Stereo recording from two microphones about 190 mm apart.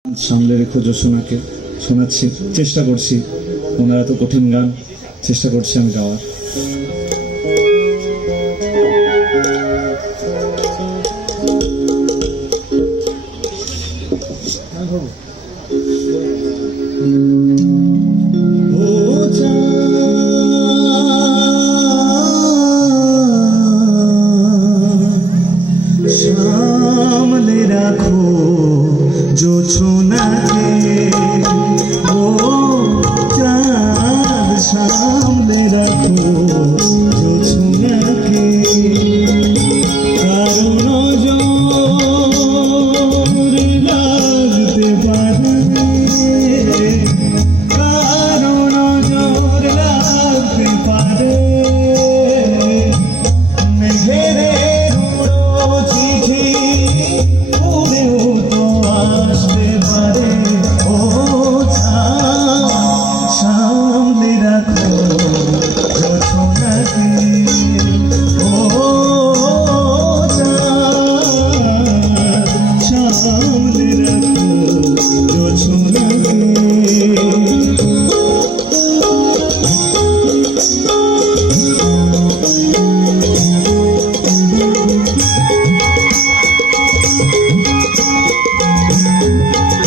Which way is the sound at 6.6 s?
50° right (ahead or behind).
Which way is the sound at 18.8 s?
40° right (ahead or behind).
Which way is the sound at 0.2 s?
35° right (ahead or behind).